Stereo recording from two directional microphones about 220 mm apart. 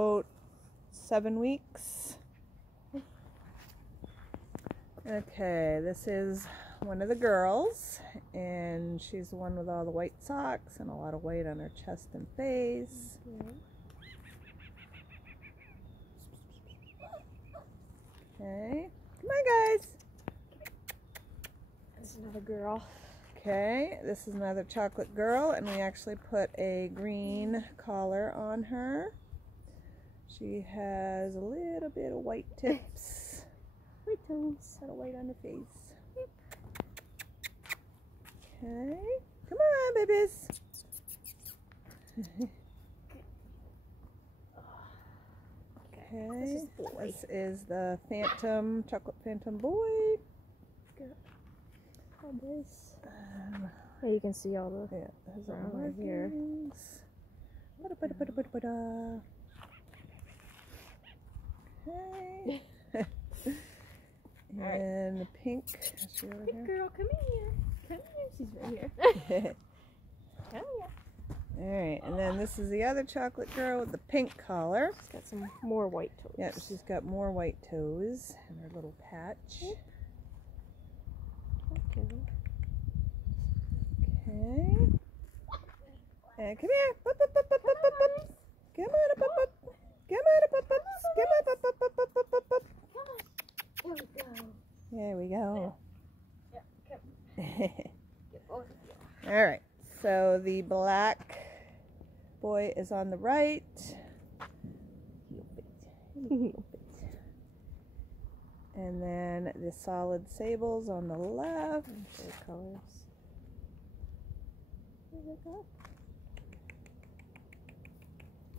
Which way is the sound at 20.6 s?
10° right (ahead or behind).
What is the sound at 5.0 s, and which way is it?
A woman's voice, 5° right (ahead or behind).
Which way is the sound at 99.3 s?
10° right (ahead or behind).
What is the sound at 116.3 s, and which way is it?
Finger snapping, 10° right (ahead or behind).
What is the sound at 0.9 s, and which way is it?
A woman's voice, centre (ahead or behind).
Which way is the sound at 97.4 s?
10° right (ahead or behind).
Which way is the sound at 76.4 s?
10° right (ahead or behind).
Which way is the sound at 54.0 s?
20° left (ahead or behind).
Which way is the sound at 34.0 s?
10° left (ahead or behind).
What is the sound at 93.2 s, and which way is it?
Rodents, 10° right (ahead or behind).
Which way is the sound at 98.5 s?
Centre (ahead or behind).